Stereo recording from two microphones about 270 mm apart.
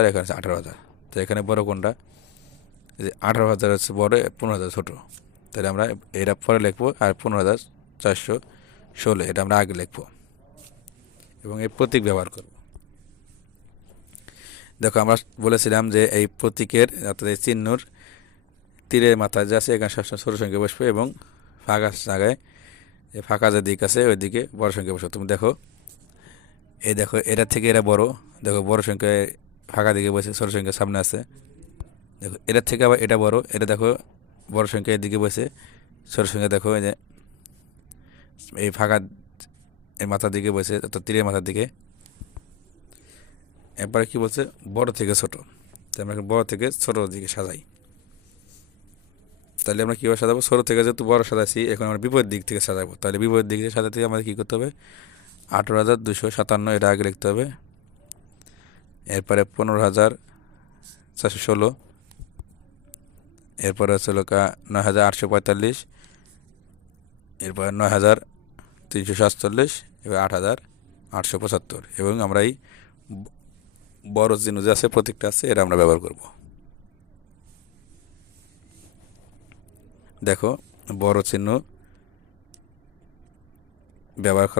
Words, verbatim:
এখানে আছে আঠারো হাজার, তো এখানে বড় কোনটা, এই যে আঠারো হাজার হচ্ছে বড়, পনেরো হাজার ছোটো, তাহলে আমরা এটা পরে লিখবো। আর পনেরো হাজার চারশো ষোলো এটা আমরা আগে লিখবো এবং এই প্রতীক ব্যবহার করব। দেখো আমরা বলেছিলাম যে এই প্রতীকের অর্থাৎ এই চিহ্নর তীরের মাথায় যে আছে এখানে সবসময় ছোটো সংখ্যা বসবে এবং ফাঁকা জায়গায় যে ফাঁকা যে দিক আছে ওই দিকে বড় সংখ্যা বসবে। তুমি দেখো এই দেখো এটা থেকে এটা বড়, দেখো বড় সংখ্যায় ফাঁকা দিকে বসে, ছোটো সংখ্যা সামনে আছে। দেখো এটার থেকে আবার এটা বড়, এটা দেখো বড় সংখ্যা এদিকে বসে, ছোটো সংখ্যা দেখো এই যে এই ফাঁকা এই মাথার দিকে বসে, অর্থাৎ তীরের মাথার দিকে। এরপরে কি বলছে, বড় থেকে ছোট, আমরা বড় থেকে ছোট দিকে সাজাই। তাহলে আমরা কীভাবে সাজাবো, ছোটো থেকে যেহেতু বড় সাজাচ্ছি এখন আমরা বিপরীত দিক থেকে সাজাবো। তাহলে বিপরীত দিক থেকে সাজাতে আমাদের কী করতে হবে, আঠারো হাজার দুশো সাতান্ন এটা আগে লিখতে হবে। এরপরে পনেরো হাজার চারশো ষোলো, এরপরে হচ্ছে লোকা নয় হাজার আটশো পঁয়তাল্লিশ, এরপরে নয় হাজার তিনশো সাতচল্লিশ, এবার আট হাজার আটশো পঁচাত্তর। এবং আমরা এই বড় চিহ্ন যে আছে প্রতীকটা আছে এটা আমরা ব্যবহার করব। দেখো বড় চিহ্ন ব্যবহার করা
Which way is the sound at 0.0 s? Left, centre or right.
Left.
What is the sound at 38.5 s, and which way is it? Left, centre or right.
Speech, left.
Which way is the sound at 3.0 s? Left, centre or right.
Left.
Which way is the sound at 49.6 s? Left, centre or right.
Left.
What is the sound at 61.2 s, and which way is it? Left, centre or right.
Speech, left.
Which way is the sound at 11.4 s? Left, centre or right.
Left.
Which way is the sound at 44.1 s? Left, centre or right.
Left.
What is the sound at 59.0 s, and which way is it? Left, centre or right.
Speech, left.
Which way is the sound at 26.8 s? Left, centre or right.
Left.